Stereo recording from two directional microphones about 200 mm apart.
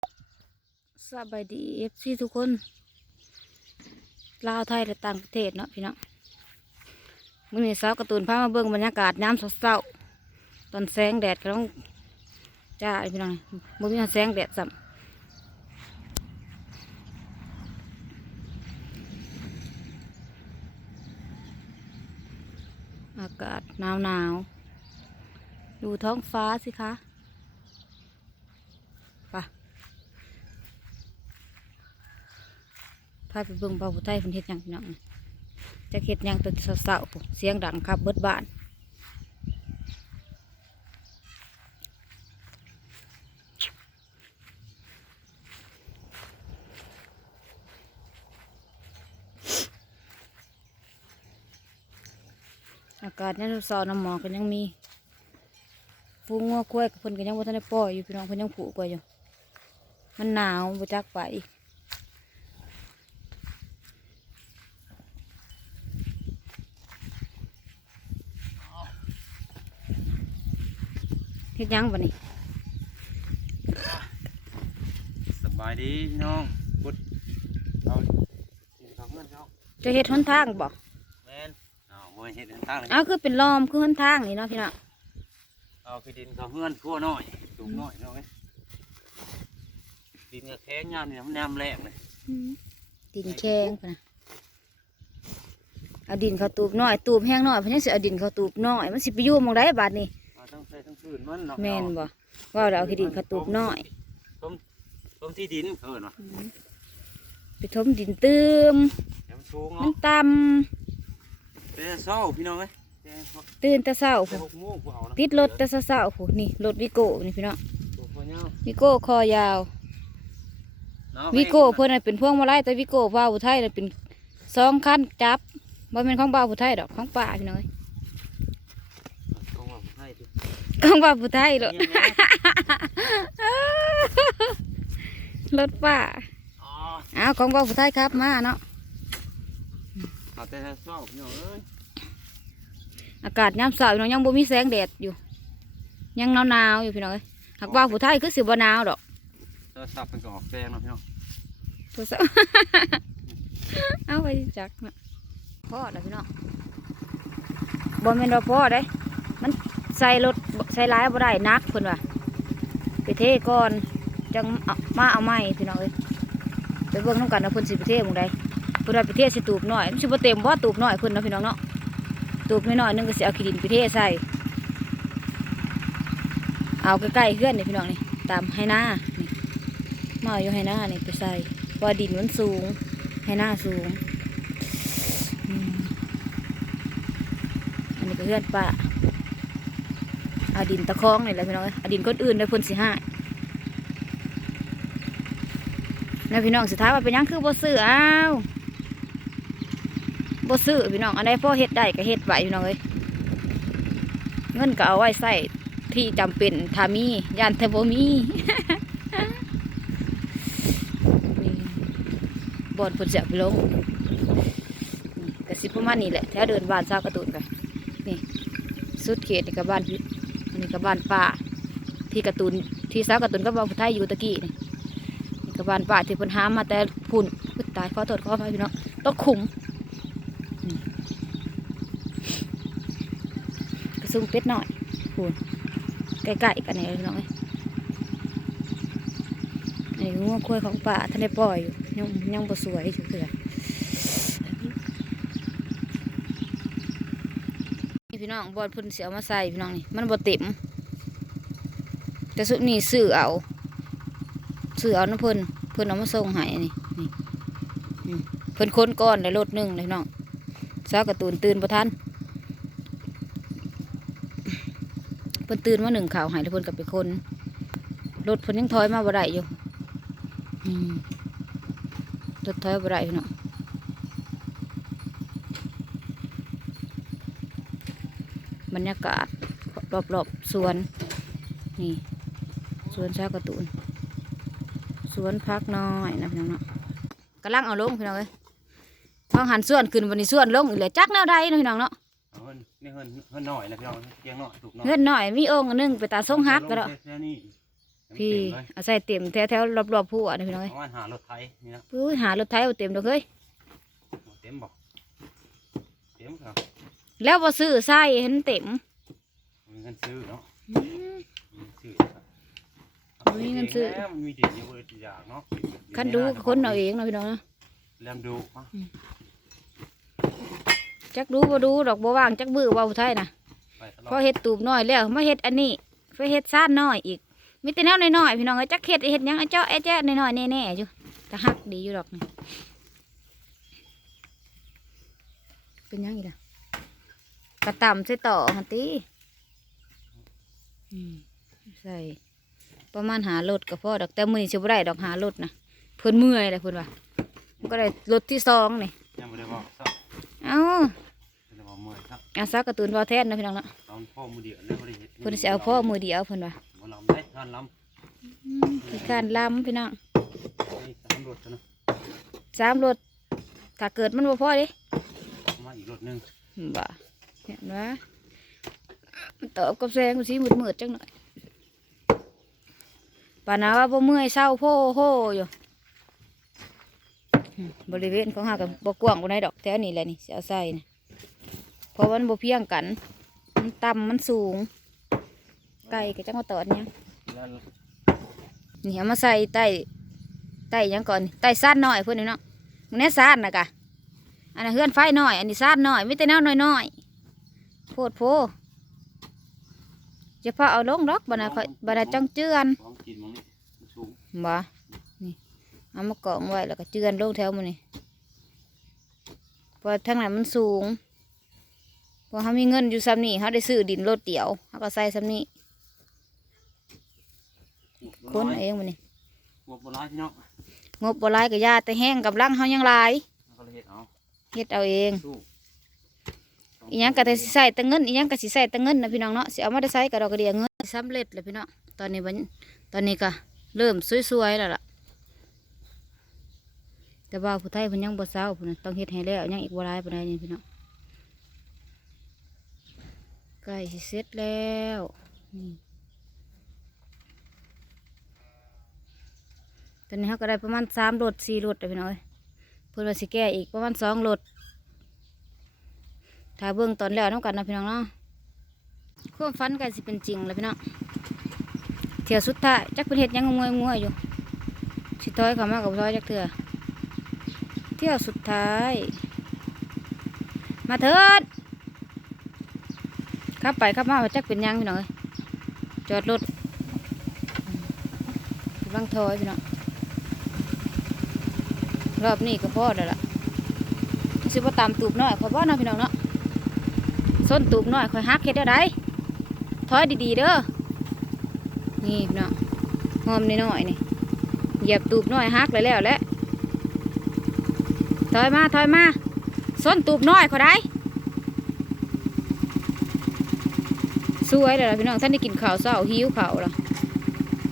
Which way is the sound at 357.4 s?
5° left (ahead or behind).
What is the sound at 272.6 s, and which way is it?
Speech, 5° right (ahead or behind).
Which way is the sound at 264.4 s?
Centre (ahead or behind).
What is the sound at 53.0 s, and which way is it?
Speech, 10° left (ahead or behind).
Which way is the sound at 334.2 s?
35° left (ahead or behind).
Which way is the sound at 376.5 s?
15° left (ahead or behind).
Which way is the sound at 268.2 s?
Centre (ahead or behind).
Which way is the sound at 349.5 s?
5° right (ahead or behind).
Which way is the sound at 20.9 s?
60° left (ahead or behind).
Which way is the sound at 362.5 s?
5° left (ahead or behind).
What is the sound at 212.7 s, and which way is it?
Speech, 5° left (ahead or behind).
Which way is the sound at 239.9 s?
5° left (ahead or behind).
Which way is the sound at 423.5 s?
20° left (ahead or behind).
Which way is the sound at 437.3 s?
5° left (ahead or behind).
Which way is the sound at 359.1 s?
5° left (ahead or behind).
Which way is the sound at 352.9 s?
5° left (ahead or behind).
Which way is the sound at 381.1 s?
30° right (ahead or behind).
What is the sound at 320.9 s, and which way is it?
Clink, 5° left (ahead or behind).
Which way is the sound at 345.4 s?
5° left (ahead or behind).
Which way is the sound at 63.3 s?
15° left (ahead or behind).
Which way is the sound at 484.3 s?
5° left (ahead or behind).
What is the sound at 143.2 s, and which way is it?
Speech, 10° left (ahead or behind).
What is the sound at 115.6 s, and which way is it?
Speech, 10° left (ahead or behind).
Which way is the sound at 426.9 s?
Centre (ahead or behind).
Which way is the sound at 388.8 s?
Centre (ahead or behind).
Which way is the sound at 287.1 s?
Centre (ahead or behind).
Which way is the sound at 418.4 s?
10° left (ahead or behind).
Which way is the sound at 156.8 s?
10° left (ahead or behind).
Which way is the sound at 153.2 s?
5° right (ahead or behind).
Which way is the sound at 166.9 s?
10° left (ahead or behind).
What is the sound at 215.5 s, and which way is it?
Speech, 5° left (ahead or behind).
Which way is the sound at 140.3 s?
Centre (ahead or behind).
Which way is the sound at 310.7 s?
10° right (ahead or behind).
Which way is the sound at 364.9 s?
20° right (ahead or behind).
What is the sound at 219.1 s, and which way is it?
Speech, centre (ahead or behind).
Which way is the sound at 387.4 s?
25° right (ahead or behind).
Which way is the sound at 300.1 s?
5° left (ahead or behind).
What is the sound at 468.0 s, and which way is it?
Speech, 10° left (ahead or behind).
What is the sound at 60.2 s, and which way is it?
Speech, 10° left (ahead or behind).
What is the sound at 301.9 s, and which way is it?
Speech, 5° left (ahead or behind).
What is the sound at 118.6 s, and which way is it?
Speech, centre (ahead or behind).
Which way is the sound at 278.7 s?
5° left (ahead or behind).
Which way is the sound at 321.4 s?
5° left (ahead or behind).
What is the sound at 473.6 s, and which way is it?
Speech, 5° left (ahead or behind).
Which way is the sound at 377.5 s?
5° left (ahead or behind).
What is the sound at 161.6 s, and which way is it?
Speech, 5° left (ahead or behind).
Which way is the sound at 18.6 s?
50° left (ahead or behind).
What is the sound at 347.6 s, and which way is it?
Speech, 15° left (ahead or behind).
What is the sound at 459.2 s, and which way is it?
Speech, centre (ahead or behind).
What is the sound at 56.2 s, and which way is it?
Speech, 10° left (ahead or behind).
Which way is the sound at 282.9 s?
5° left (ahead or behind).